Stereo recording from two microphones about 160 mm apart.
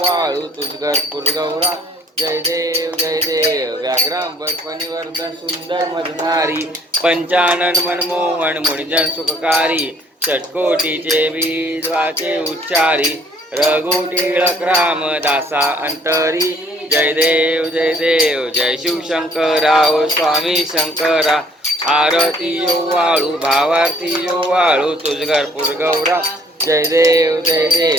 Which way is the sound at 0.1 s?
25° right (ahead or behind).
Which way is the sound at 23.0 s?
5° right (ahead or behind).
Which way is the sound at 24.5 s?
5° right (ahead or behind).